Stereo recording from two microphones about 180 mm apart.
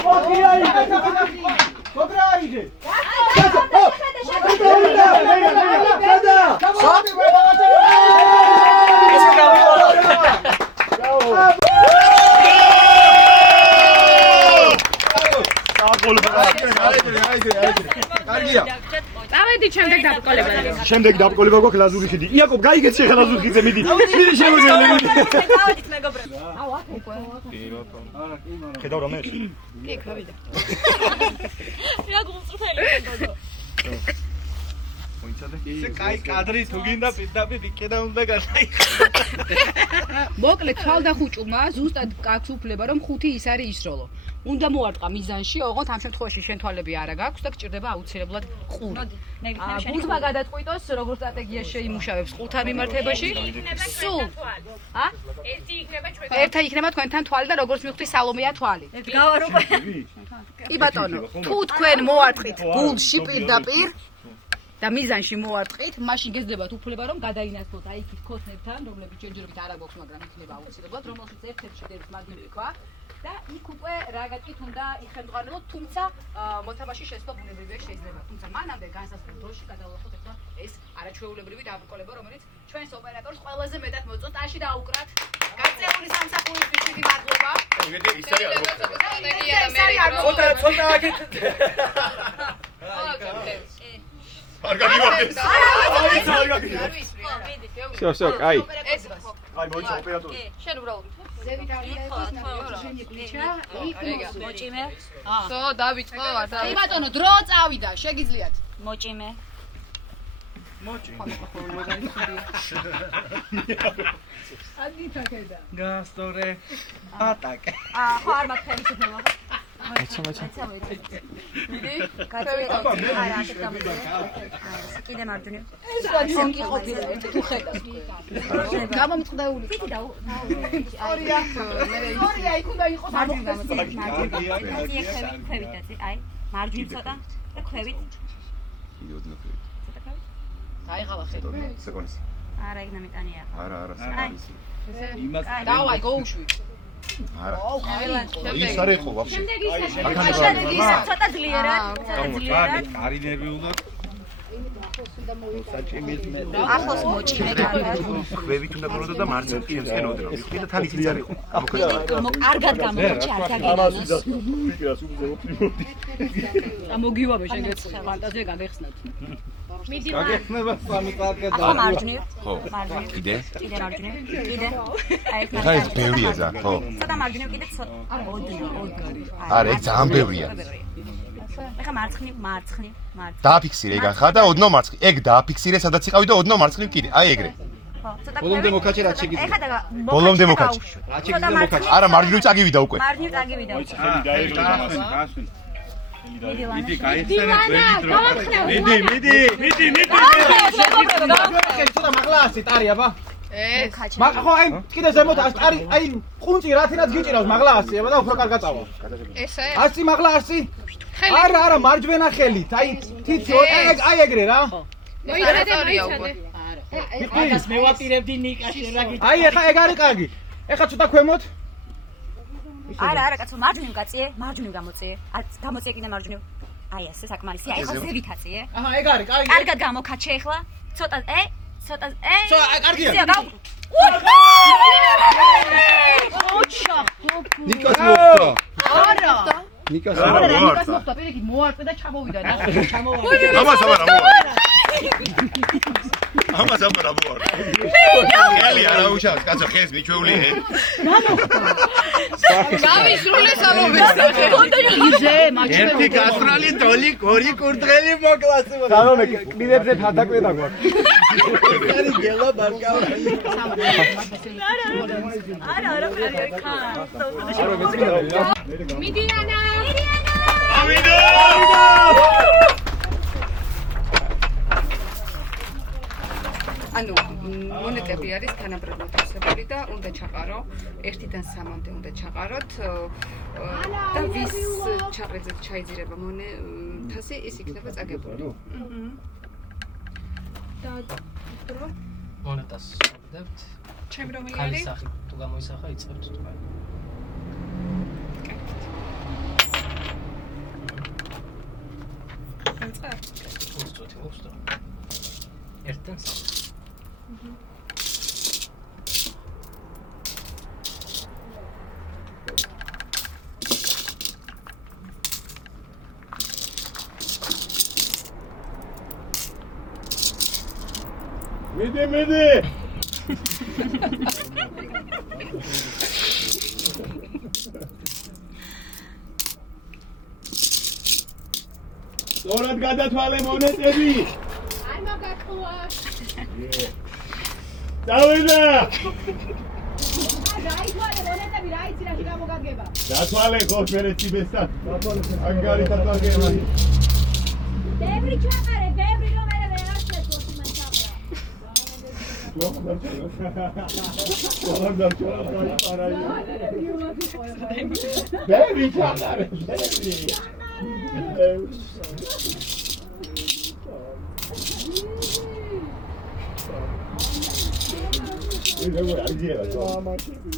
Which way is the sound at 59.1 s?
40° left (ahead or behind).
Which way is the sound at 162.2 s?
25° right (ahead or behind).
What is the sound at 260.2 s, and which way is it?
Speech, 25° left (ahead or behind).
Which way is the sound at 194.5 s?
25° left (ahead or behind).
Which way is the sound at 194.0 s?
35° left (ahead or behind).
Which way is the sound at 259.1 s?
15° left (ahead or behind).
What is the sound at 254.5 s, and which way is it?
Speech, 30° right (ahead or behind).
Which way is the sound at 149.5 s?
20° left (ahead or behind).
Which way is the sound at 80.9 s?
10° right (ahead or behind).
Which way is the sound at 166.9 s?
40° left (ahead or behind).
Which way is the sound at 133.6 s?
20° left (ahead or behind).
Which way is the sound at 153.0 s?
35° left (ahead or behind).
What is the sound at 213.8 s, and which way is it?
Speech, 25° left (ahead or behind).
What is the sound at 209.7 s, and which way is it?
Speech, 25° left (ahead or behind).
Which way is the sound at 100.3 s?
Centre (ahead or behind).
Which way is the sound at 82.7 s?
5° right (ahead or behind).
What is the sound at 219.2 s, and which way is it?
Speech, 35° left (ahead or behind).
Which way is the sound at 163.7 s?
25° left (ahead or behind).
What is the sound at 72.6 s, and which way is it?
Speech, 15° right (ahead or behind).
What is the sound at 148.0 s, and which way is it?
Speech, 20° right (ahead or behind).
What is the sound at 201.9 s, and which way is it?
A man's voice, 30° left (ahead or behind).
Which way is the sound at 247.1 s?
40° right (ahead or behind).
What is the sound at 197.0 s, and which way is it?
Speech, 40° left (ahead or behind).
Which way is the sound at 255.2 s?
35° left (ahead or behind).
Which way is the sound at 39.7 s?
40° left (ahead or behind).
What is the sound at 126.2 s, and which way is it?
A woman's voice, 20° left (ahead or behind).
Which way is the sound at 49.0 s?
30° left (ahead or behind).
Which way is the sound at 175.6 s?
25° right (ahead or behind).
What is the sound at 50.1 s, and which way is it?
A woman's voice, centre (ahead or behind).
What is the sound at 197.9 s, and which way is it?
A man's voice, 20° left (ahead or behind).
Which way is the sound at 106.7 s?
30° right (ahead or behind).